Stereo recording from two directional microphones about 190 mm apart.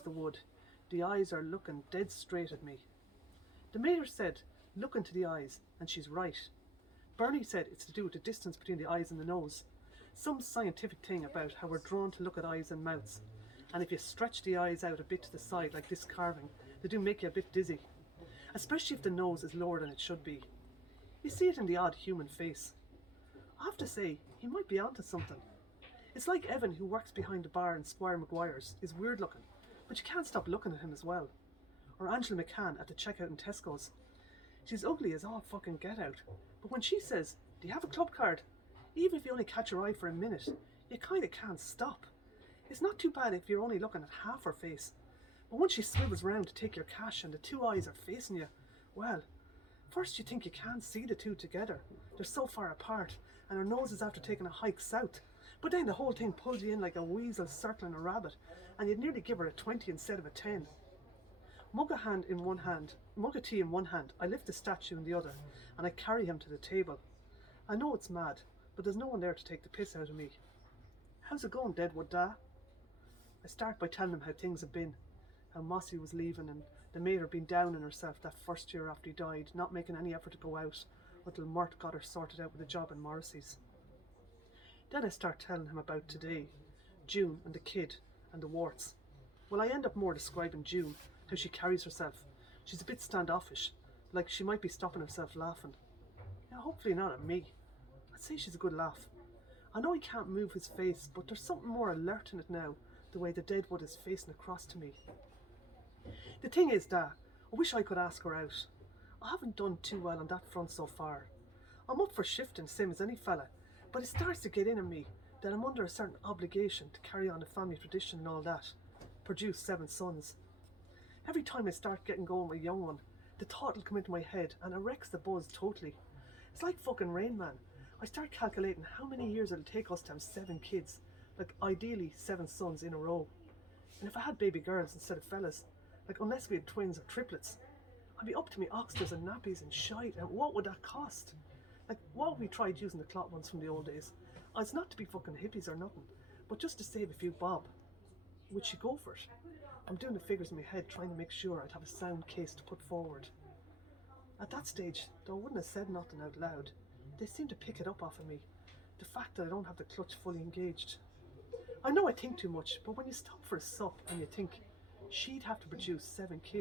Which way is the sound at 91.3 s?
30° left (ahead or behind).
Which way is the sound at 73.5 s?
30° left (ahead or behind).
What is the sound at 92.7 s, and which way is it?
Speech, 30° left (ahead or behind).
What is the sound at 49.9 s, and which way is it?
Speech, 30° left (ahead or behind).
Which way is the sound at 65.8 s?
25° left (ahead or behind).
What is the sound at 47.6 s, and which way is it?
Speech, 30° left (ahead or behind).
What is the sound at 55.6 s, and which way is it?
Speech, 30° left (ahead or behind).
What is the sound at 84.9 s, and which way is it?
Speech, 25° left (ahead or behind).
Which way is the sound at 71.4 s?
25° left (ahead or behind).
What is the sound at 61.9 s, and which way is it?
Speech, 30° left (ahead or behind).